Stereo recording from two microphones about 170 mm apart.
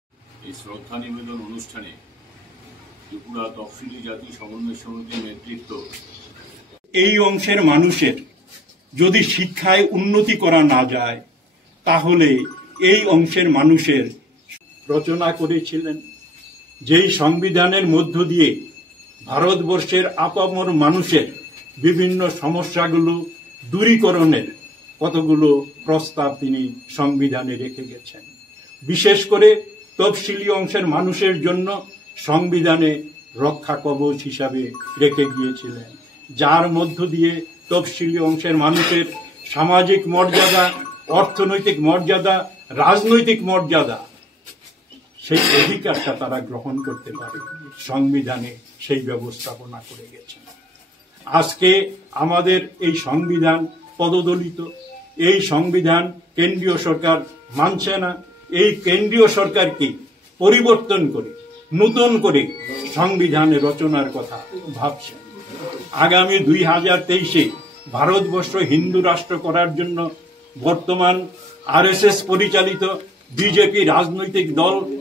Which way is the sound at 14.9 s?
25° right (ahead or behind).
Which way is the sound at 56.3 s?
25° right (ahead or behind).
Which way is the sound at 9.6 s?
75° right (ahead or behind).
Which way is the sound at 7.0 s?
85° right.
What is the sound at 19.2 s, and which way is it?
Speech, 30° right (ahead or behind).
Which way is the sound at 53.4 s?
25° right (ahead or behind).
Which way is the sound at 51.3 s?
25° right (ahead or behind).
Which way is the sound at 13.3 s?
80° right.